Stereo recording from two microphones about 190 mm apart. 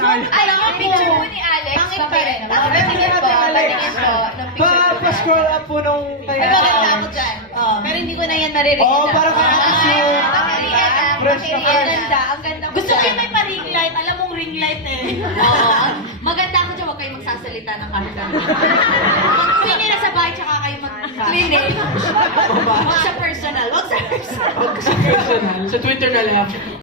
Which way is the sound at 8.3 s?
45° left (ahead or behind).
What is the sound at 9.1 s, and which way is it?
Music, 45° left (ahead or behind).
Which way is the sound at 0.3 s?
45° left (ahead or behind).